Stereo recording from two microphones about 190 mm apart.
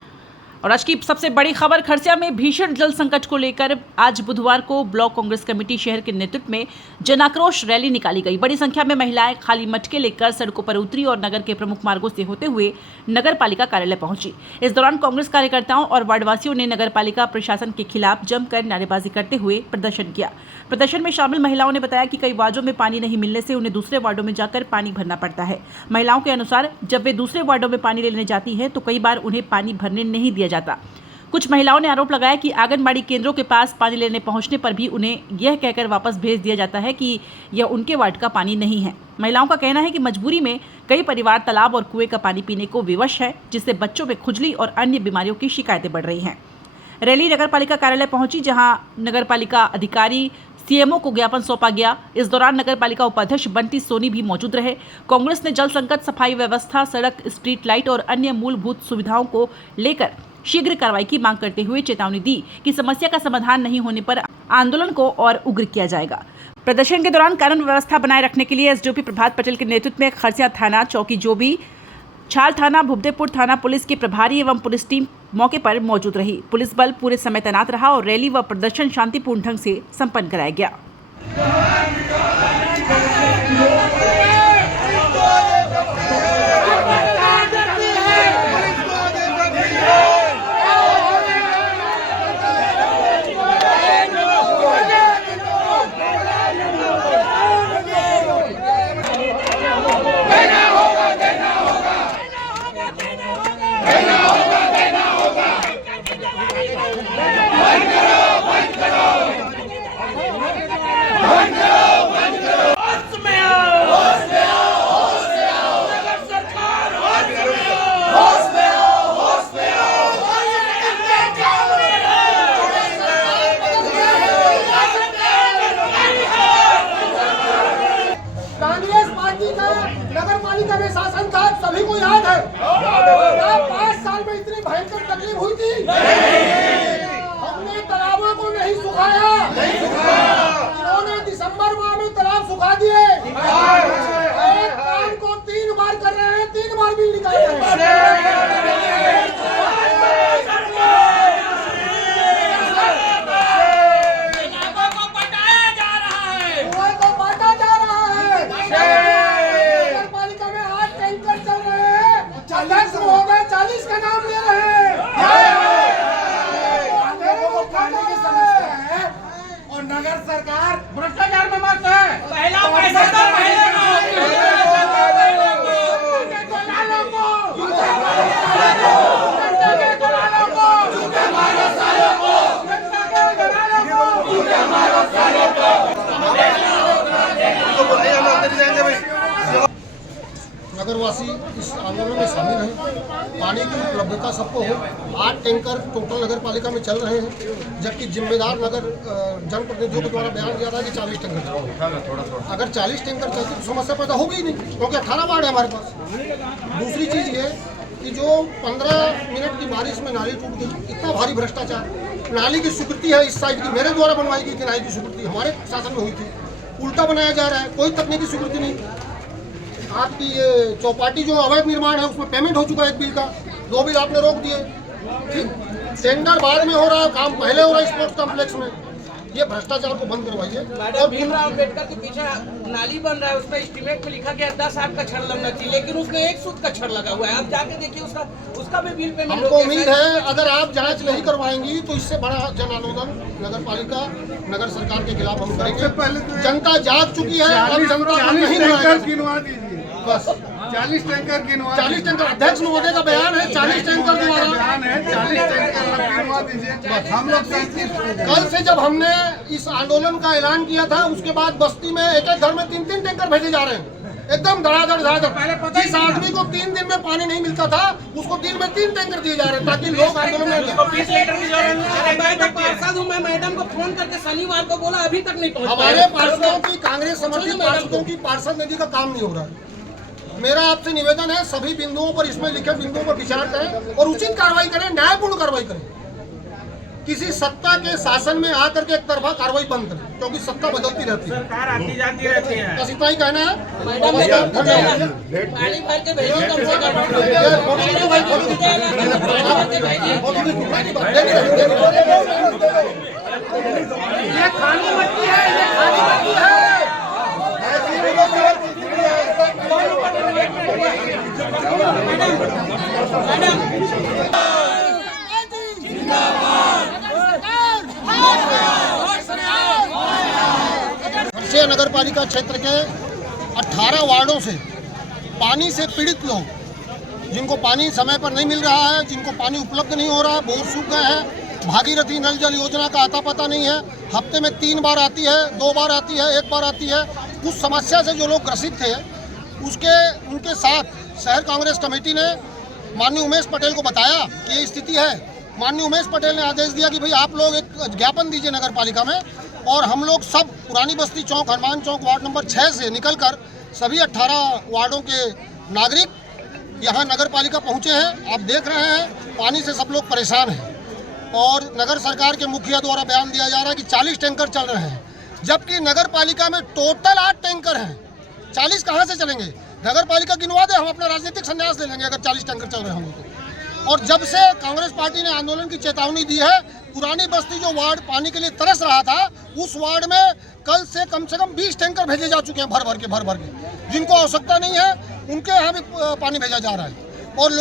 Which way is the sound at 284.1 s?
15° left (ahead or behind).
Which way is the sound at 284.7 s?
5° right (ahead or behind).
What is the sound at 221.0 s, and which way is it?
Speech, 5° left (ahead or behind).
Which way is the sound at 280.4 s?
5° left (ahead or behind).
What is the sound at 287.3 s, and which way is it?
A woman's voice, centre (ahead or behind).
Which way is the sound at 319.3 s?
Centre (ahead or behind).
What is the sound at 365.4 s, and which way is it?
Speech, centre (ahead or behind).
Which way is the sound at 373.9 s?
Centre (ahead or behind).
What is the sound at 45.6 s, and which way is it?
A woman's voice, 10° right (ahead or behind).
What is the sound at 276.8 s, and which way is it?
A woman's voice, 5° right (ahead or behind).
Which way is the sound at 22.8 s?
10° right (ahead or behind).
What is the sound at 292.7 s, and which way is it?
A woman's voice, centre (ahead or behind).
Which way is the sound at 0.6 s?
Centre (ahead or behind).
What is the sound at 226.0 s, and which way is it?
Speech, 5° left (ahead or behind).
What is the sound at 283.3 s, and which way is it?
A woman's voice, 5° right (ahead or behind).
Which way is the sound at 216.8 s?
Centre (ahead or behind).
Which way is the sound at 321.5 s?
5° left (ahead or behind).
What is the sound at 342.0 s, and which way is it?
Speech, centre (ahead or behind).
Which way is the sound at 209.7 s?
Centre (ahead or behind).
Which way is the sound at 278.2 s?
15° left (ahead or behind).